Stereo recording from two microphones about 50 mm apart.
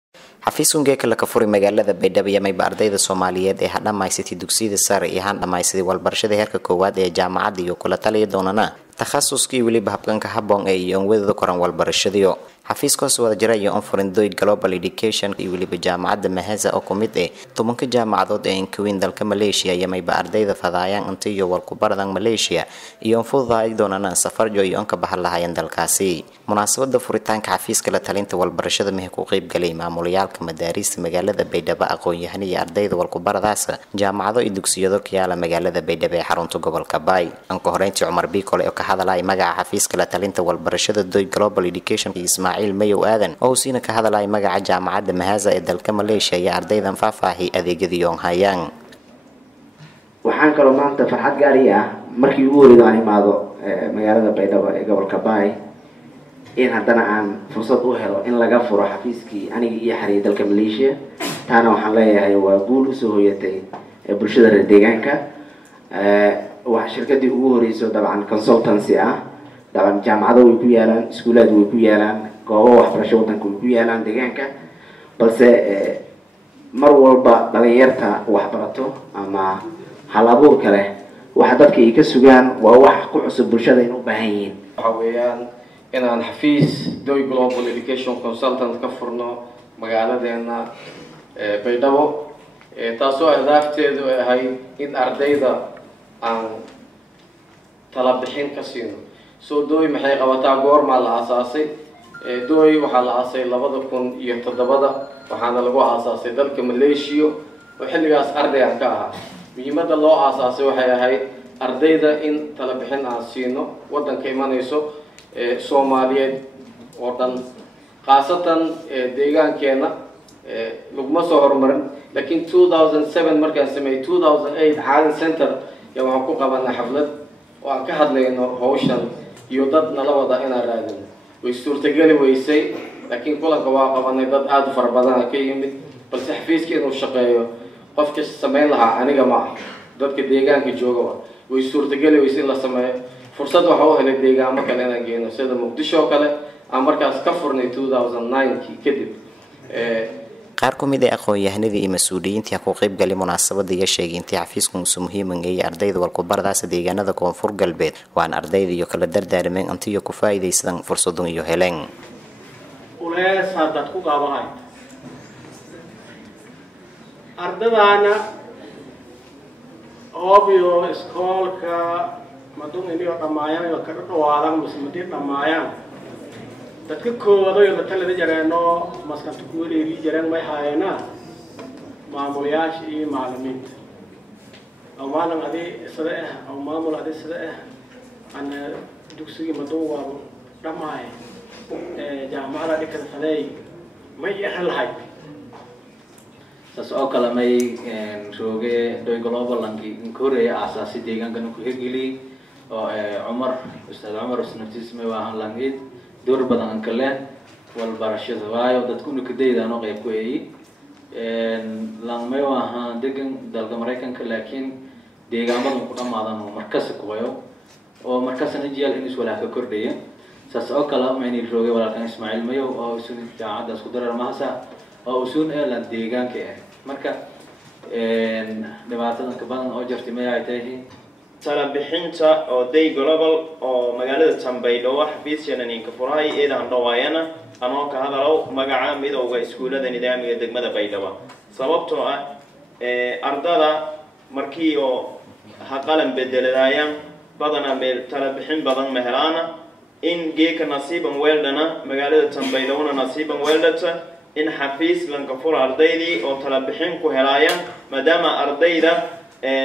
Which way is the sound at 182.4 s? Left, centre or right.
Centre.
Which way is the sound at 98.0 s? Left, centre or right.
Centre.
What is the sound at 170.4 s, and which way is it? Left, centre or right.
Speech, centre.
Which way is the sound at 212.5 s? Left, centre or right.
Centre.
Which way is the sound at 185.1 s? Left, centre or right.
Centre.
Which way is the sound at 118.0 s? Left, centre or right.
Centre.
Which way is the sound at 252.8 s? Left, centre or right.
Centre.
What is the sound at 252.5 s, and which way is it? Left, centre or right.
A man's voice, centre.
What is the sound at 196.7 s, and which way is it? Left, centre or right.
Speech, centre.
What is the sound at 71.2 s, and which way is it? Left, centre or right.
Speech, centre.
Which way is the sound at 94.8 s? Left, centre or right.
Centre.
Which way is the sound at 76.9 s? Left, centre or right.
Centre.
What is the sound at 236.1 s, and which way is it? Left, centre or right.
A man's voice, centre.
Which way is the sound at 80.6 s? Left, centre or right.
Centre.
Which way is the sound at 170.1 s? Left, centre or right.
Centre.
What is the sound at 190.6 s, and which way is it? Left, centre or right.
Speech, centre.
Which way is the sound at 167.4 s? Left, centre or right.
Centre.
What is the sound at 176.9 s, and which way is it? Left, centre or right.
Speech, centre.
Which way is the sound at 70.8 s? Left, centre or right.
Centre.